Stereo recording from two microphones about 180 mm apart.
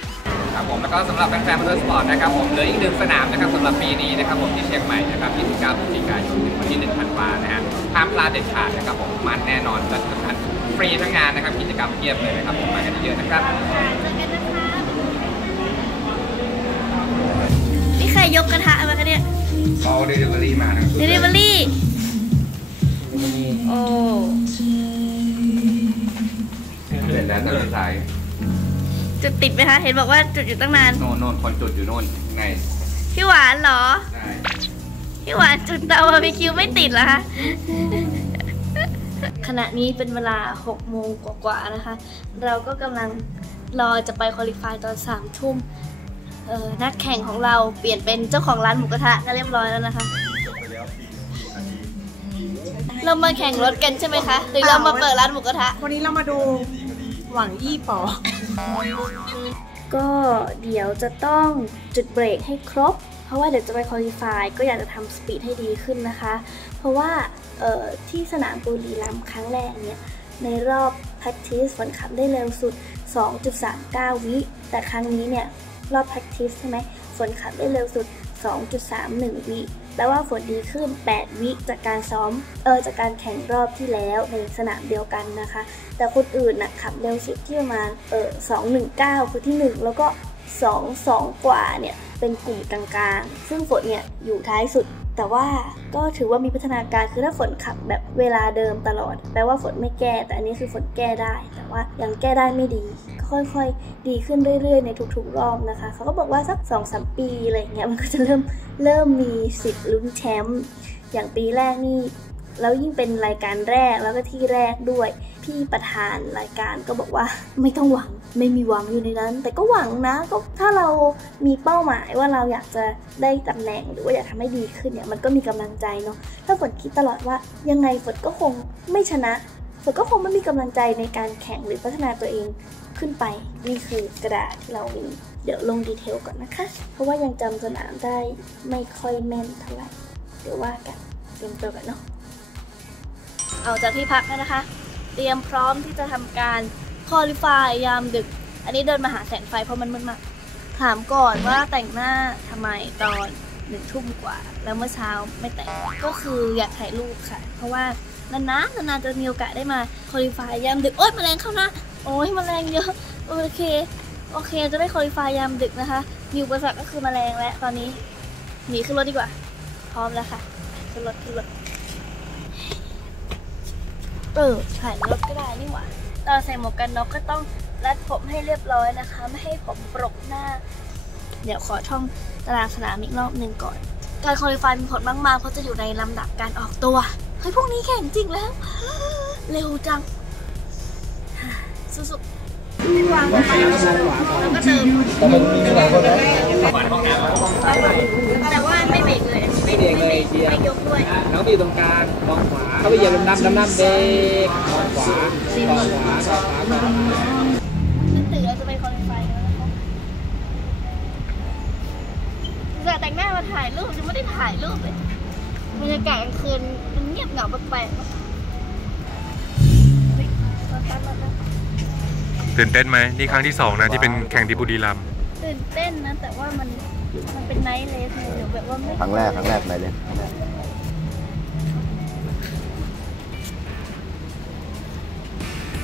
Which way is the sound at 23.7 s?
10° left (ahead or behind).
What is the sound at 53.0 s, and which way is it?
A woman's voice, centre (ahead or behind).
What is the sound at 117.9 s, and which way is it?
A woman's voice, 15° right (ahead or behind).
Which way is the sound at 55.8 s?
20° right (ahead or behind).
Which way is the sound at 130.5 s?
10° right (ahead or behind).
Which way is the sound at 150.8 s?
15° right (ahead or behind).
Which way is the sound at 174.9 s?
Centre (ahead or behind).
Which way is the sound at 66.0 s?
5° right (ahead or behind).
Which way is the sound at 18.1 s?
10° left (ahead or behind).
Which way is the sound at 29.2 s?
10° left (ahead or behind).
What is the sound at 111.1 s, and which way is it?
A woman's voice, 10° right (ahead or behind).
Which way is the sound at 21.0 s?
5° left (ahead or behind).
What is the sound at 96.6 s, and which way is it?
A woman's voice, 5° right (ahead or behind).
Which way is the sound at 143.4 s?
Centre (ahead or behind).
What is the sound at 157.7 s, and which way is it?
Speech, centre (ahead or behind).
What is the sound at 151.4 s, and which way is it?
Speech, centre (ahead or behind).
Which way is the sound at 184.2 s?
10° right (ahead or behind).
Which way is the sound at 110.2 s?
5° left (ahead or behind).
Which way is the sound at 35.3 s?
5° right (ahead or behind).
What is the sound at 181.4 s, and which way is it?
A woman's voice, centre (ahead or behind).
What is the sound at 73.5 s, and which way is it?
A woman's voice, 5° right (ahead or behind).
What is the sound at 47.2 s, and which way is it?
A woman's voice, 5° right (ahead or behind).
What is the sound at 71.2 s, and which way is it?
Speech, 5° right (ahead or behind).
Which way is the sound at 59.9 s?
5° right (ahead or behind).